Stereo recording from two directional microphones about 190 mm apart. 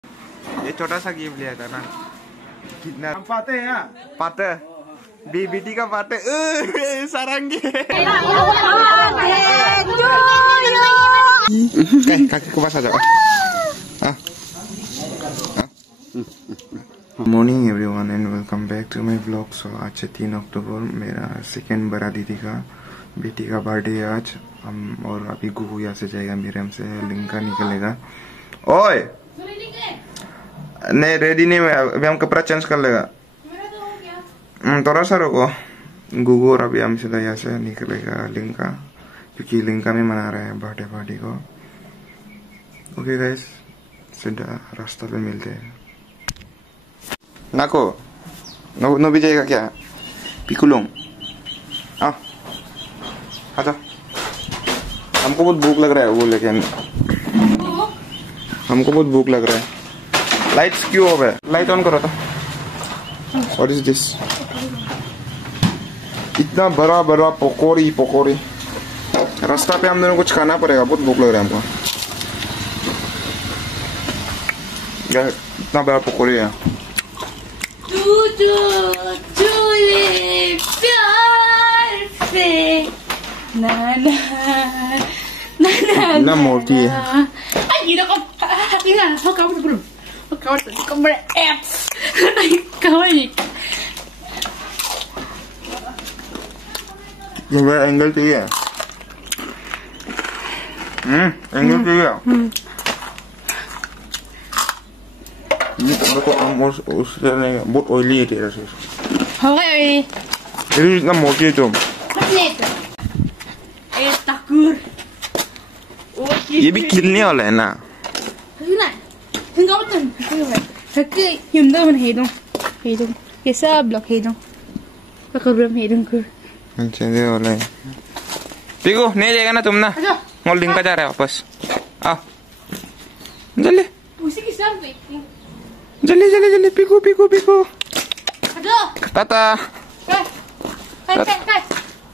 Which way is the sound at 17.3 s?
20° left (ahead or behind).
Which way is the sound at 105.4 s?
50° left (ahead or behind).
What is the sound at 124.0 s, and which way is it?
Speech, 10° right (ahead or behind).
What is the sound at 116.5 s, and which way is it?
Speech, 10° right (ahead or behind).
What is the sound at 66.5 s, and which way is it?
Speech, 15° left (ahead or behind).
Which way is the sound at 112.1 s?
10° left (ahead or behind).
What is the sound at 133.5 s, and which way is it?
Dog, centre (ahead or behind).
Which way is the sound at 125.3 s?
20° left (ahead or behind).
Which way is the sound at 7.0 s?
Centre (ahead or behind).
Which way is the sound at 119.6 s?
15° right (ahead or behind).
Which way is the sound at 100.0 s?
10° left (ahead or behind).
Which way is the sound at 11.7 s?
Centre (ahead or behind).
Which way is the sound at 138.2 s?
5° left (ahead or behind).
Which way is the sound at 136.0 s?
5° left (ahead or behind).